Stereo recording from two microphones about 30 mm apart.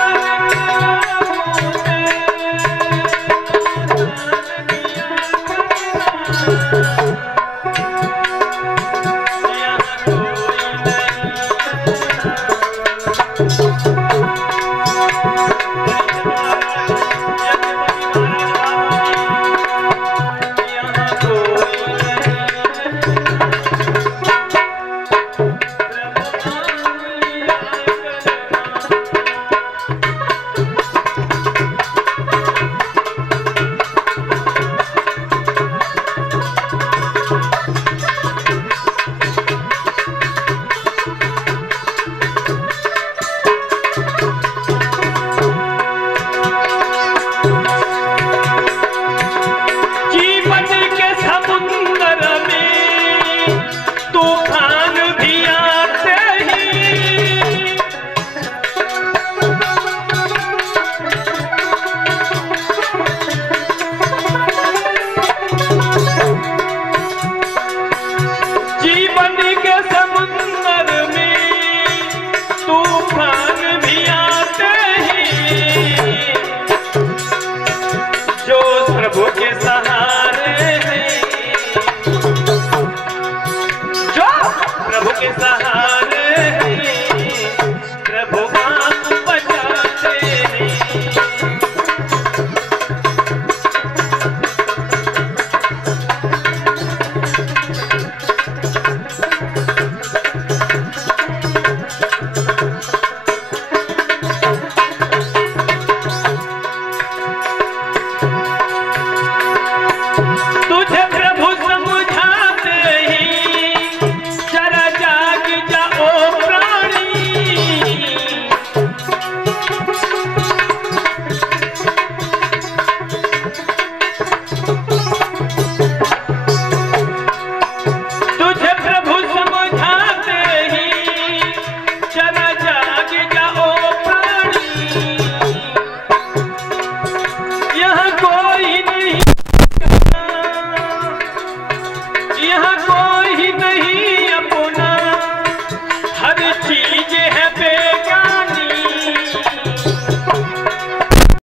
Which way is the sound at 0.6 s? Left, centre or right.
Centre.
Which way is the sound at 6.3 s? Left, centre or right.
Centre.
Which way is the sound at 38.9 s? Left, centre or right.
Centre.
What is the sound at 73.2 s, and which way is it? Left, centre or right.
Music, left.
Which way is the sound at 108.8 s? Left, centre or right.
Centre.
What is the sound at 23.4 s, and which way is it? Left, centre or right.
Music, centre.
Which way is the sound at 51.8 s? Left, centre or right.
Centre.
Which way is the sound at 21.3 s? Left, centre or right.
Centre.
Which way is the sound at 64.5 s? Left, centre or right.
Centre.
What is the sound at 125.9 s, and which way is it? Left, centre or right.
Music, centre.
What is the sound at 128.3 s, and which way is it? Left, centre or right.
Music, left.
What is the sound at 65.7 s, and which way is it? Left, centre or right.
Music, centre.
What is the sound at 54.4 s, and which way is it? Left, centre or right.
Music, centre.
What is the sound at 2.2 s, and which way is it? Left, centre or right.
Music, centre.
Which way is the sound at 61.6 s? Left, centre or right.
Left.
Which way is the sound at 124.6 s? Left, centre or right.
Centre.